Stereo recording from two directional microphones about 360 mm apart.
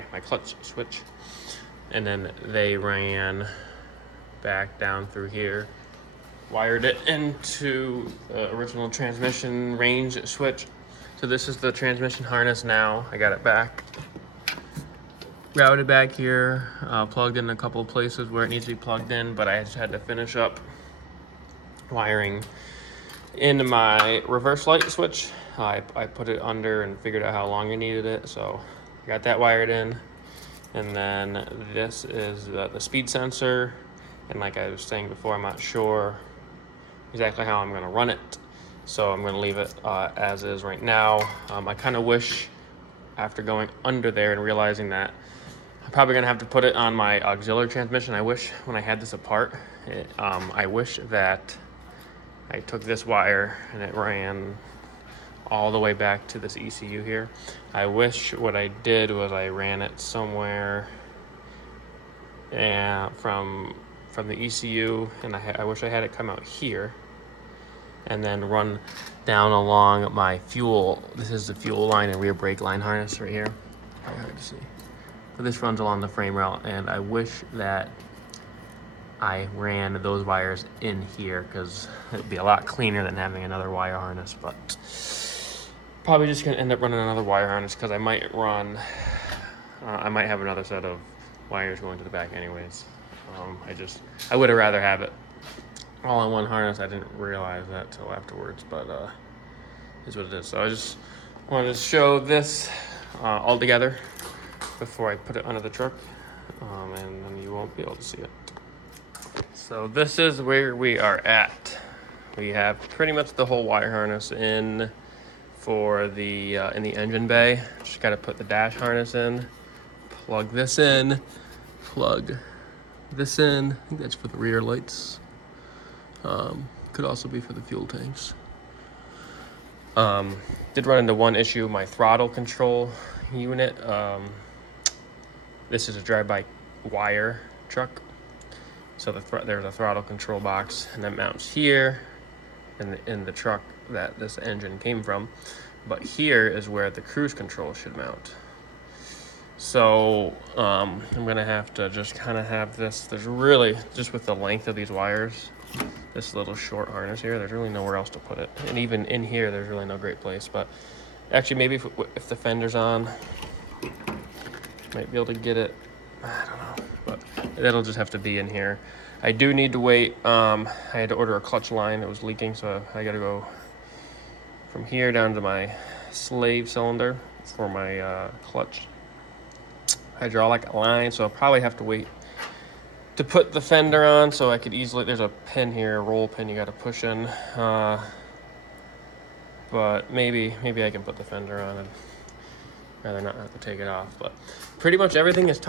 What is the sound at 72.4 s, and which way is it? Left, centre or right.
Speech, right.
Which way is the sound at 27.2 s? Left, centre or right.
Centre.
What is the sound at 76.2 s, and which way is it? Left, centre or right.
Speech, centre.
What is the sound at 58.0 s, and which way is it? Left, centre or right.
Speech, centre.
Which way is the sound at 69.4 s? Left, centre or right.
Centre.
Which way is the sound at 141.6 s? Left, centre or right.
Right.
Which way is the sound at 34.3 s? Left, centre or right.
Right.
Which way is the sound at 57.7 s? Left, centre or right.
Right.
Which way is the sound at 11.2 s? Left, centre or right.
Centre.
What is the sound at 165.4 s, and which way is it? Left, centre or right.
Speech, centre.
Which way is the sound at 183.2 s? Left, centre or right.
Centre.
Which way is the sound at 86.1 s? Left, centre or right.
Centre.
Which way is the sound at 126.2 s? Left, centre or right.
Centre.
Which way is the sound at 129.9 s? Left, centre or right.
Centre.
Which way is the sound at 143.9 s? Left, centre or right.
Right.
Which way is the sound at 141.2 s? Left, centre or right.
Centre.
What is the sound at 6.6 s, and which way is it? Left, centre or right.
Speech, right.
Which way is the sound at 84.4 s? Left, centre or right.
Centre.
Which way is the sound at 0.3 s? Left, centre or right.
Centre.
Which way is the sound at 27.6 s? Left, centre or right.
Right.